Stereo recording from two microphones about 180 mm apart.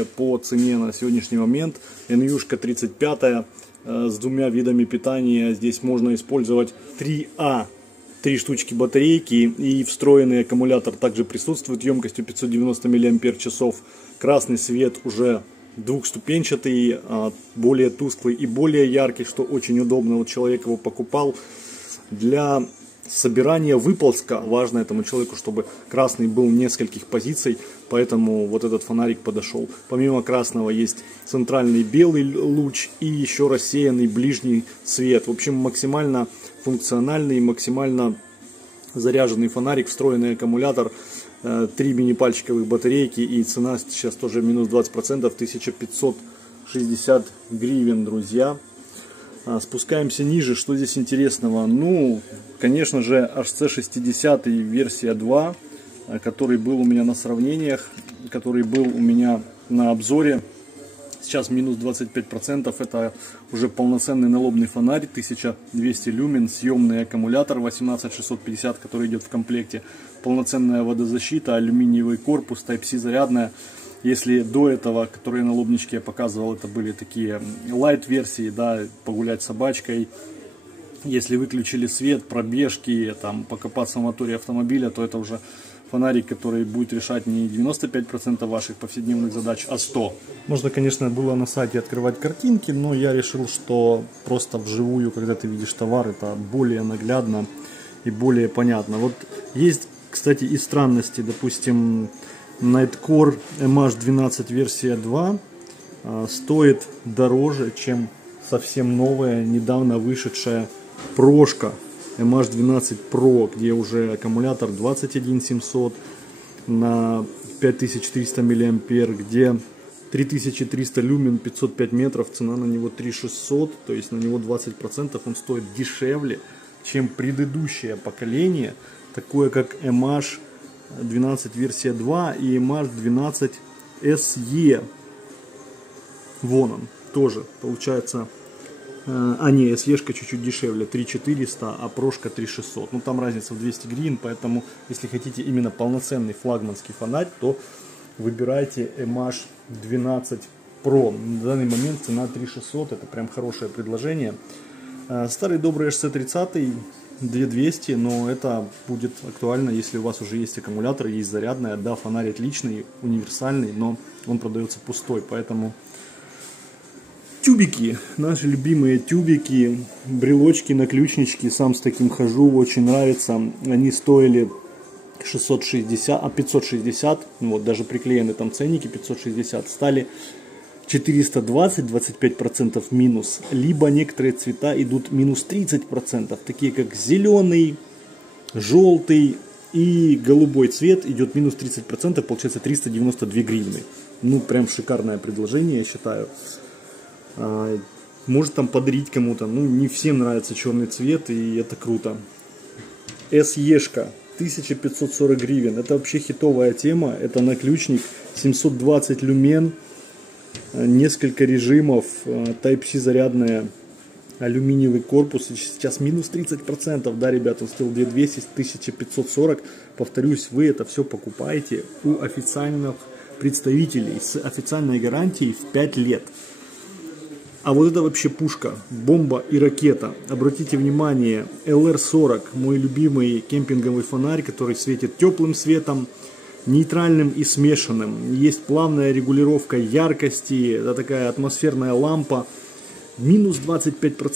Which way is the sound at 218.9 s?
10° right (ahead or behind).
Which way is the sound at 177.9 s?
10° right (ahead or behind).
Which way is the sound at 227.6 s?
Centre (ahead or behind).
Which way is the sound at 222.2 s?
15° right (ahead or behind).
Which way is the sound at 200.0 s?
5° right (ahead or behind).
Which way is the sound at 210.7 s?
15° right (ahead or behind).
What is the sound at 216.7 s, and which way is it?
Speech, 20° right (ahead or behind).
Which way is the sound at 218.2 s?
90° right.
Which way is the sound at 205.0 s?
Centre (ahead or behind).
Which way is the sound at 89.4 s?
5° right (ahead or behind).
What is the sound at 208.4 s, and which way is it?
Speech, centre (ahead or behind).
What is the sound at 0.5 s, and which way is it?
Speech, 15° right (ahead or behind).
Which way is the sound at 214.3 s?
10° right (ahead or behind).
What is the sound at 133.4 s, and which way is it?
Speech, 10° right (ahead or behind).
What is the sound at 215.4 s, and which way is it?
Speech, centre (ahead or behind).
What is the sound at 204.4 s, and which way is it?
Speech, 20° right (ahead or behind).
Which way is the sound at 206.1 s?
20° right (ahead or behind).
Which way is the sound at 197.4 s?
15° right (ahead or behind).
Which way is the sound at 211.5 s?
5° right (ahead or behind).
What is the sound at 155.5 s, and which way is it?
Speech, 5° right (ahead or behind).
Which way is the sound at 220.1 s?
5° right (ahead or behind).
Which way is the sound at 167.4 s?
10° right (ahead or behind).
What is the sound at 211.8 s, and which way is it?
Speech, 15° right (ahead or behind).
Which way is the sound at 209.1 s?
20° right (ahead or behind).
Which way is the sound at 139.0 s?
15° left (ahead or behind).